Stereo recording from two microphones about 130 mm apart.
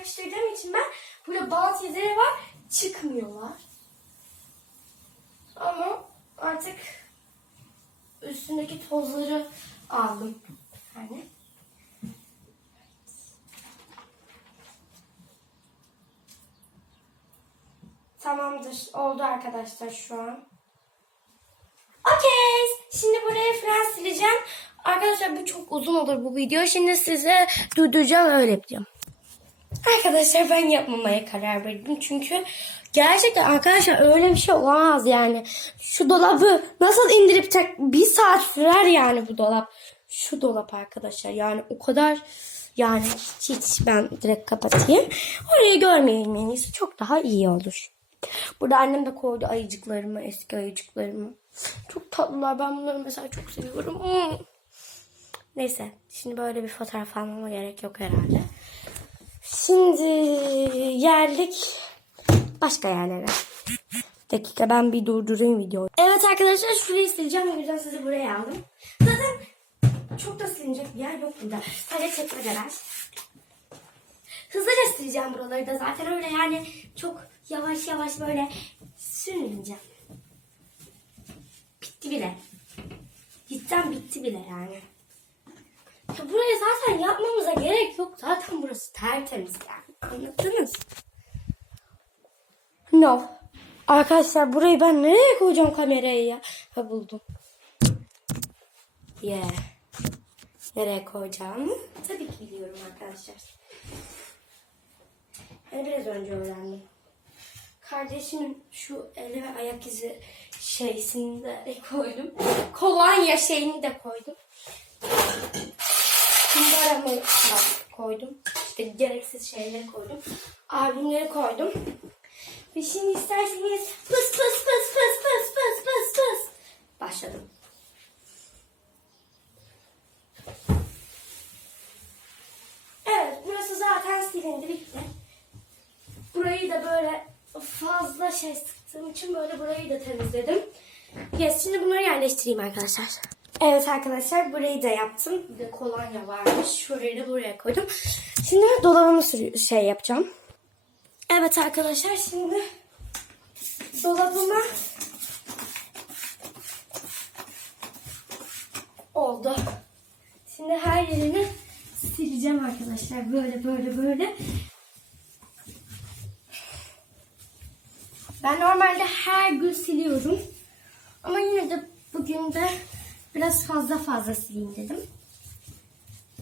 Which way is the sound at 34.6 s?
5° left (ahead or behind).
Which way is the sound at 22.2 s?
5° right (ahead or behind).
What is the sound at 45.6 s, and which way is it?
Child singing, 35° left (ahead or behind).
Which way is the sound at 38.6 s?
20° left (ahead or behind).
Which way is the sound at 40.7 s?
80° left.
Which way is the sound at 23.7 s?
Centre (ahead or behind).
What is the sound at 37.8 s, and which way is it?
A woman's voice, 15° left (ahead or behind).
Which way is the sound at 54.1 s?
5° left (ahead or behind).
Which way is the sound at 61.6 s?
30° left (ahead or behind).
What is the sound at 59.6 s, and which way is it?
Child singing, 30° left (ahead or behind).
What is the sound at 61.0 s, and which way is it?
Speech, 45° left (ahead or behind).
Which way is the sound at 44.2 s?
65° left (ahead or behind).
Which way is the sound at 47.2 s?
65° left (ahead or behind).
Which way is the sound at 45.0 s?
70° left (ahead or behind).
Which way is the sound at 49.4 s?
20° left (ahead or behind).